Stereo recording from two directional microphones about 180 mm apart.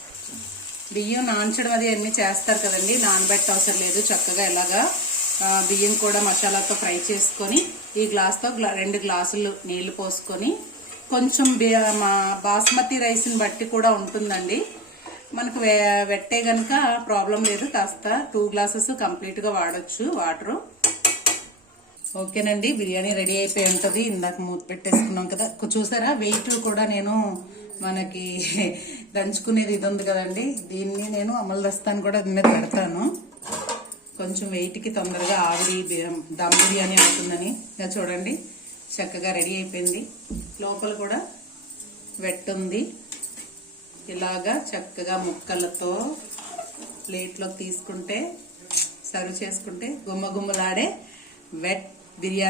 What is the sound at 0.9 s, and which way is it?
Speech, 60° left (ahead or behind).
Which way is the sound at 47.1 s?
60° left (ahead or behind).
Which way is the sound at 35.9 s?
60° left (ahead or behind).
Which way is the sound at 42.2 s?
55° left (ahead or behind).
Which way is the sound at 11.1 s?
55° left (ahead or behind).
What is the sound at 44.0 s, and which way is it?
Speech, 55° left (ahead or behind).